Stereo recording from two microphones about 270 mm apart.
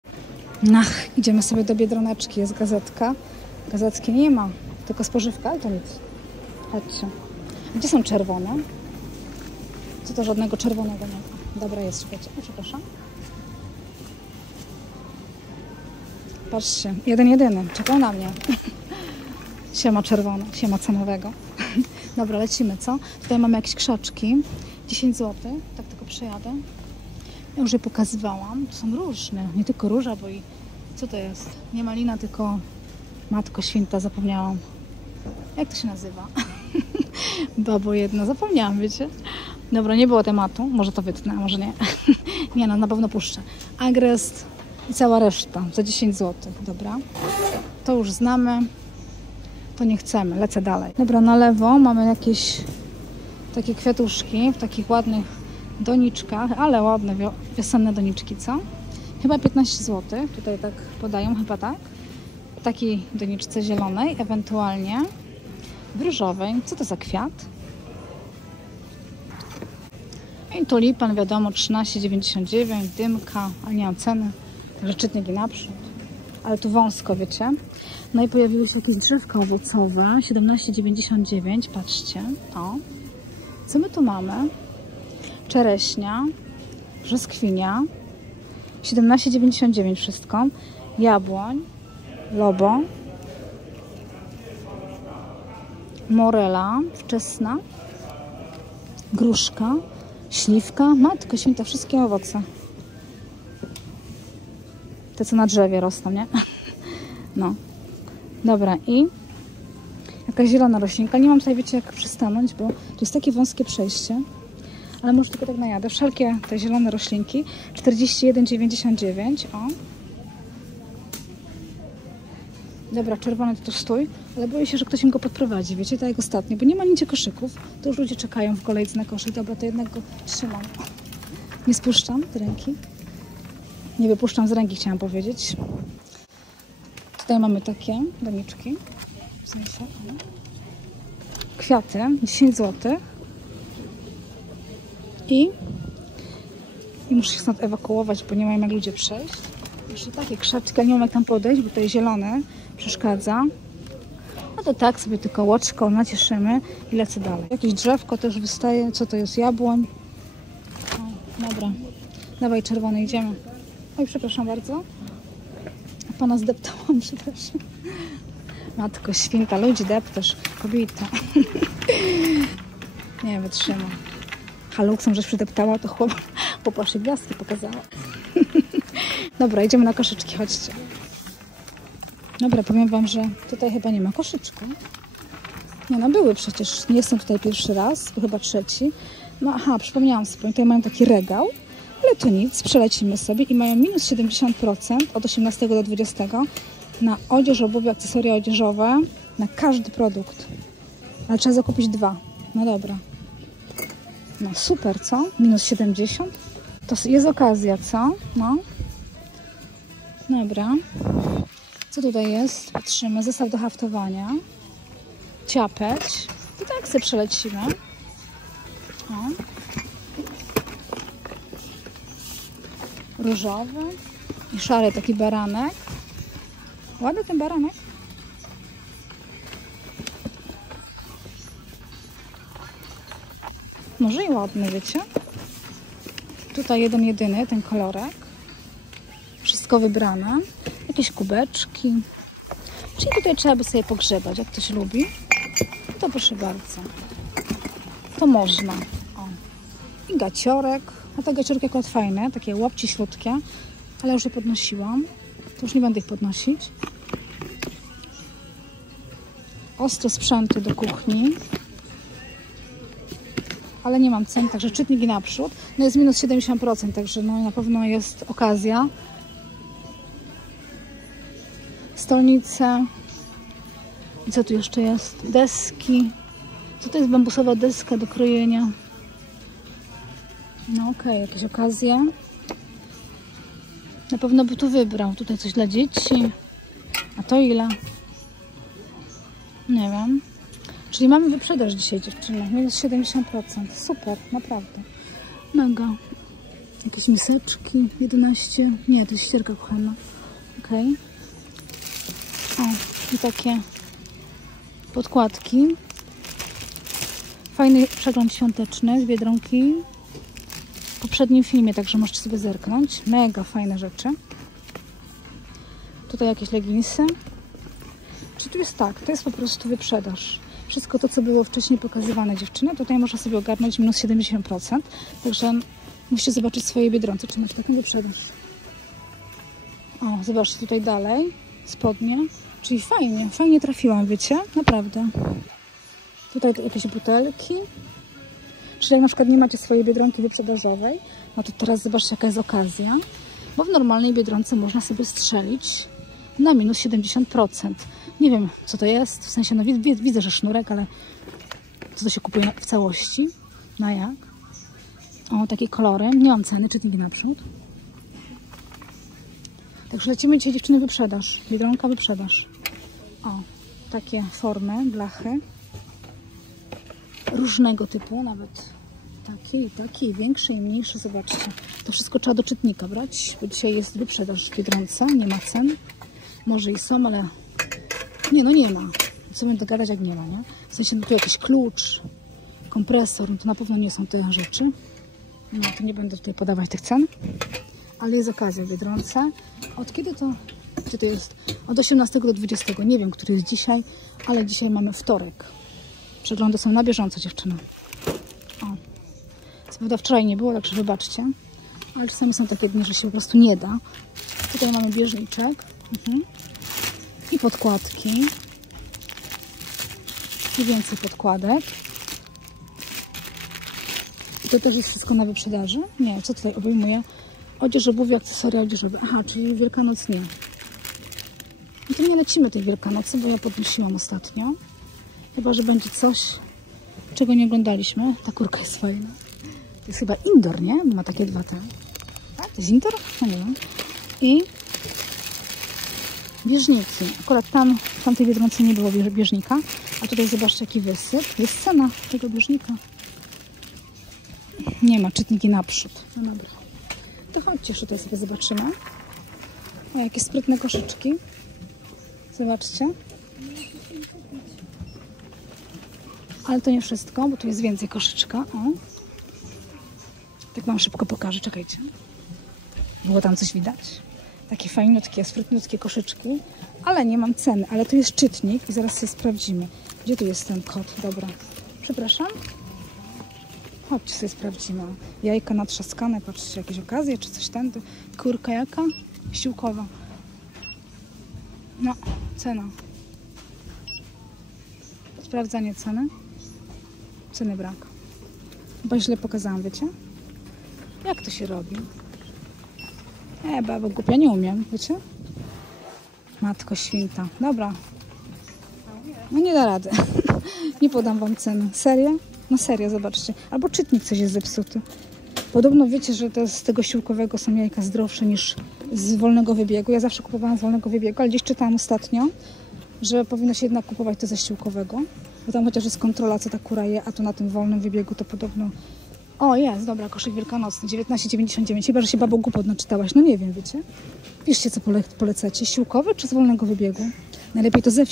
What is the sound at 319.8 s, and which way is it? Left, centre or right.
Speech, centre.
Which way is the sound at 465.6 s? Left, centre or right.
Centre.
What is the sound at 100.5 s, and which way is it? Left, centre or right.
Speech, centre.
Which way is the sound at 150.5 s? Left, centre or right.
Centre.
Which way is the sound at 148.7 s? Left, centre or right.
Centre.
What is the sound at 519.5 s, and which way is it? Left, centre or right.
Speech, centre.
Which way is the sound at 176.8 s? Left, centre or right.
Centre.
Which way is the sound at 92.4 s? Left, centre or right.
Centre.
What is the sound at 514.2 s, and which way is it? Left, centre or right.
Speech, centre.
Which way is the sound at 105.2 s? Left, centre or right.
Centre.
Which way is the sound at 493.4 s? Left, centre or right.
Centre.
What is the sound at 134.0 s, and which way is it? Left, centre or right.
Speech, centre.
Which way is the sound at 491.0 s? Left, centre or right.
Centre.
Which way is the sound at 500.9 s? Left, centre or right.
Centre.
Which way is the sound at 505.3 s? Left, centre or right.
Centre.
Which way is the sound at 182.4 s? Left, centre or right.
Centre.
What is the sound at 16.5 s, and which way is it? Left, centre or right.
A woman's voice, centre.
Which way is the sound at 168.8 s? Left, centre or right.
Centre.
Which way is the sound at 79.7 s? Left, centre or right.
Left.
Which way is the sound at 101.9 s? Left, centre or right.
Centre.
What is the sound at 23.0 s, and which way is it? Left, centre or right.
A woman's voice, centre.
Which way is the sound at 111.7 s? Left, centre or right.
Centre.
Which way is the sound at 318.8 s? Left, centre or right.
Left.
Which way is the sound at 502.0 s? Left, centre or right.
Centre.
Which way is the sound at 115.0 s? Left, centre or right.
Left.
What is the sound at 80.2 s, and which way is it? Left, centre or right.
Speech, centre.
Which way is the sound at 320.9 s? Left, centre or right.
Left.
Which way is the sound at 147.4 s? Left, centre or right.
Centre.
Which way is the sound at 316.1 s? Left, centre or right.
Centre.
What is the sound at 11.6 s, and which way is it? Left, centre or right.
A woman's voice, centre.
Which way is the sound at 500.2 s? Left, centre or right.
Centre.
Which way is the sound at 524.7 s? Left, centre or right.
Centre.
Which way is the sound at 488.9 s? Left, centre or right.
Centre.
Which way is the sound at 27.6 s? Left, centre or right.
Centre.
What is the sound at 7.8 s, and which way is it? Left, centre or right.
A woman's voice, centre.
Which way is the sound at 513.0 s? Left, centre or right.
Centre.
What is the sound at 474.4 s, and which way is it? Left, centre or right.
Speech, centre.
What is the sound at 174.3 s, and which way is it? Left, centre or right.
Speech, centre.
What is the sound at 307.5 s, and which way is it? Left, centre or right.
Speech, centre.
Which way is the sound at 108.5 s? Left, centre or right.
Left.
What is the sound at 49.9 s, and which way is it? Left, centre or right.
Speech, centre.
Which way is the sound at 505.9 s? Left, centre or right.
Centre.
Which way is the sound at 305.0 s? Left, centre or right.
Centre.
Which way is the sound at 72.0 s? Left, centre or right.
Centre.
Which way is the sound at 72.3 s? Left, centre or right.
Centre.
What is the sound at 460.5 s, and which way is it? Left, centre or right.
Speech, centre.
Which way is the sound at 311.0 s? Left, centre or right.
Centre.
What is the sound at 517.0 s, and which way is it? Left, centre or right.
Speech, centre.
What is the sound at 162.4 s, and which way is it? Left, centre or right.
Speech, centre.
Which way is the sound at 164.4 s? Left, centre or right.
Right.